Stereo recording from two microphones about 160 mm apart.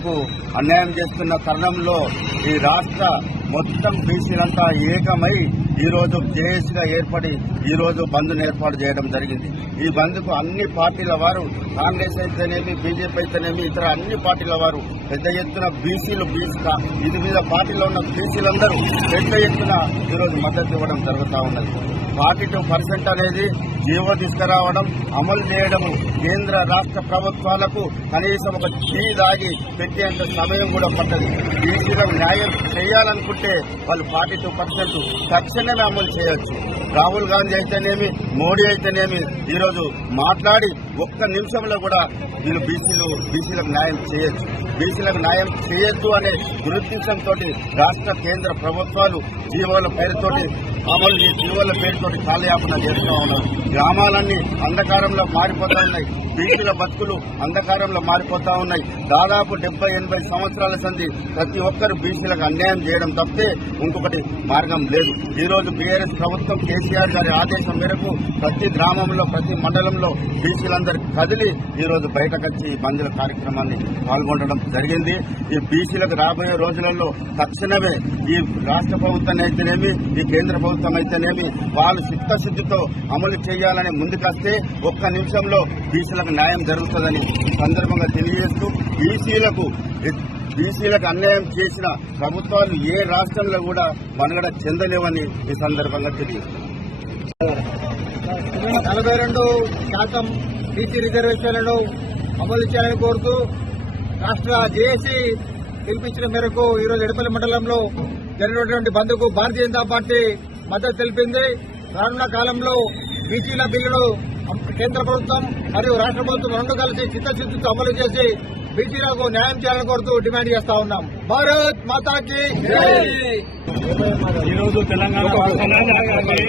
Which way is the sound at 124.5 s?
10° right (ahead or behind).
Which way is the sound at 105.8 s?
10° right (ahead or behind).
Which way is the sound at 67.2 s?
15° right (ahead or behind).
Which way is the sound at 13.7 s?
15° right (ahead or behind).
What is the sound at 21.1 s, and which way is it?
Speech, 15° right (ahead or behind).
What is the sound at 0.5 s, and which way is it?
Speech, 15° right (ahead or behind).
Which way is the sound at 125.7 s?
75° right (ahead or behind).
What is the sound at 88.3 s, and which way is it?
Speech, 15° right (ahead or behind).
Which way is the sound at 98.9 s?
10° right (ahead or behind).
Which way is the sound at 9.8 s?
20° right (ahead or behind).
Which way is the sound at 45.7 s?
15° right (ahead or behind).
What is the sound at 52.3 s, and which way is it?
A man's voice, 15° right (ahead or behind).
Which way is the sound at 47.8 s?
15° right (ahead or behind).